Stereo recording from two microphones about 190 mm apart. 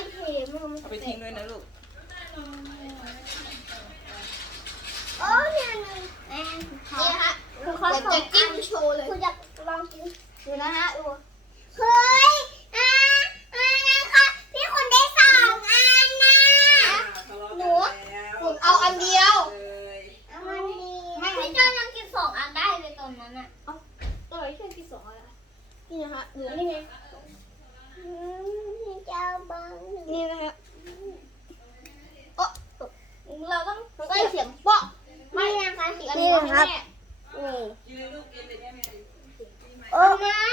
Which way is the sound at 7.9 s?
20° left (ahead or behind).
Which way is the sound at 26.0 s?
25° left (ahead or behind).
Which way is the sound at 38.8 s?
Centre (ahead or behind).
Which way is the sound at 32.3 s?
15° left (ahead or behind).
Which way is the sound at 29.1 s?
5° left (ahead or behind).